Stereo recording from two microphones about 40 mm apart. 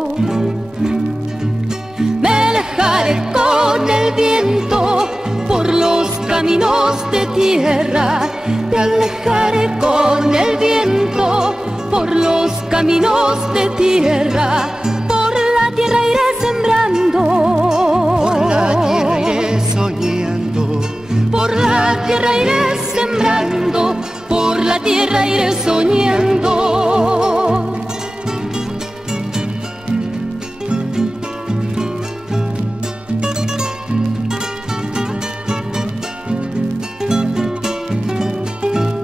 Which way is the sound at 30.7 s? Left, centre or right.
Right.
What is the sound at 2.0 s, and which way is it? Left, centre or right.
Music, right.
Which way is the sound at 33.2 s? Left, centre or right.
Centre.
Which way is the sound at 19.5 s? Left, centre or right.
Centre.